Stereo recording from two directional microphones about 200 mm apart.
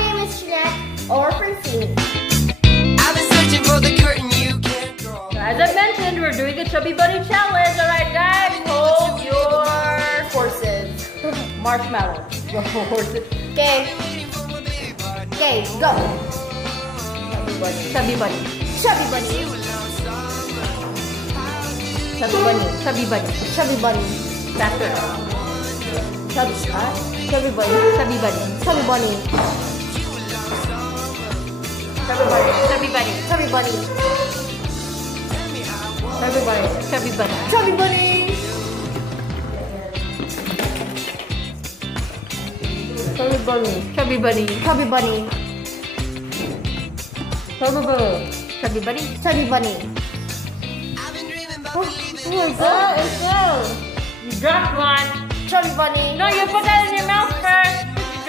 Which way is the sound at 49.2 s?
15° right (ahead or behind).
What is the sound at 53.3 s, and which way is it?
Music, 20° left (ahead or behind).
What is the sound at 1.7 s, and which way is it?
Music, centre (ahead or behind).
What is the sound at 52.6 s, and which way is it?
Music, 20° left (ahead or behind).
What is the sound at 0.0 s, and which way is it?
Music, 15° right (ahead or behind).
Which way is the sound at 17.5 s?
Centre (ahead or behind).